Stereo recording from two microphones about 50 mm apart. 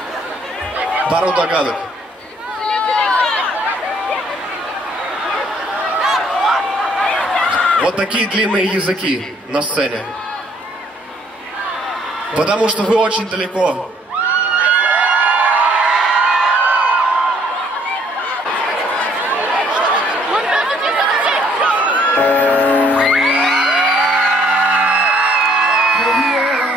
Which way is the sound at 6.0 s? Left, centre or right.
Centre.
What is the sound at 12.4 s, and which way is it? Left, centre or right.
A man's voice, right.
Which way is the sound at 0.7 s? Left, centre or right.
Right.